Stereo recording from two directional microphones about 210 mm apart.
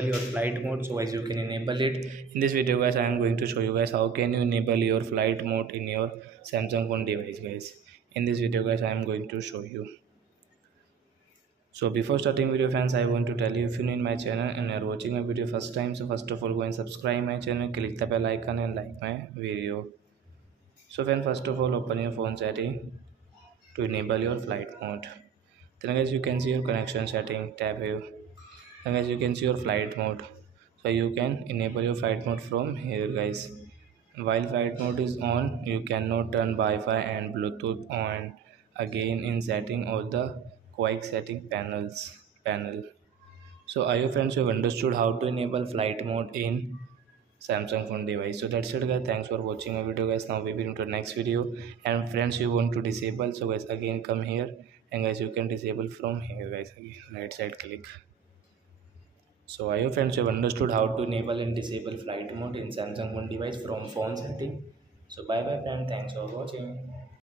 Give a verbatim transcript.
your flight mode. So guys, you can enable it. In this video guys, I am going to show you guys how can you enable your flight mode in your Samsung phone device guys. In this video guys, I am going to show you. So before starting video fans, I want to tell you, if you're new in my channel and you are watching my video first time, so first of all go and subscribe my channel, click the bell icon and like my video. So friend, first of all open your phone setting to enable your flight mode. Then guys, you can see your connection setting, tap here. Then guys, you can see your flight mode. So you can enable your flight mode from here guys. While flight mode is on, you cannot turn Wi-Fi and Bluetooth on. Again in setting all the quick setting panels panel. So I hope friends you have understood how to enable flight mode in Samsung phone device. So that's it guys, thanks for watching my video guys. Now we will into the next video. And friends, you want to disable, so guys again come here and guys you can disable from here guys, again right side click. So I hope friends you have understood how to enable and disable flight mode in Samsung phone device from phone setting. So bye bye friend, thanks for watching.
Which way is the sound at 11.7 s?
55° right (ahead or behind).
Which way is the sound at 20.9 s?
55° right (ahead or behind).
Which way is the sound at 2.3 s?
45° right (ahead or behind).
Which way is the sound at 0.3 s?
5° right (ahead or behind).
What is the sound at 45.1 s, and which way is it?
A man's voice, 30° right (ahead or behind).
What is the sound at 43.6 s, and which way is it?
Speech, 55° right (ahead or behind).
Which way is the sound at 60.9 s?
25° right (ahead or behind).